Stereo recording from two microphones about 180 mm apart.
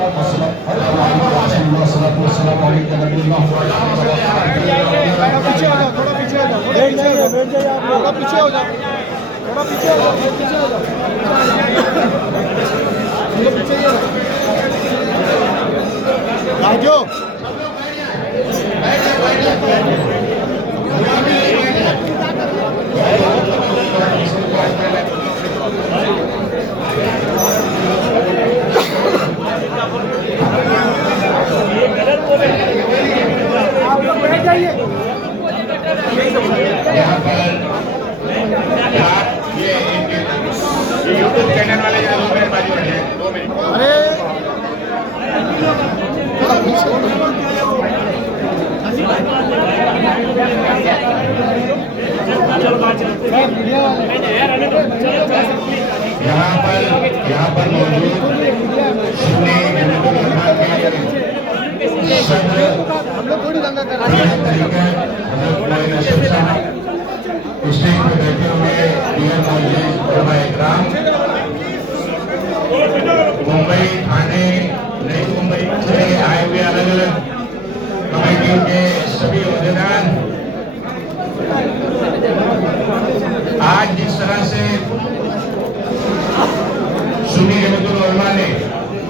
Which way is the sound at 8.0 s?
35° right (ahead or behind).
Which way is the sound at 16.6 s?
35° left (ahead or behind).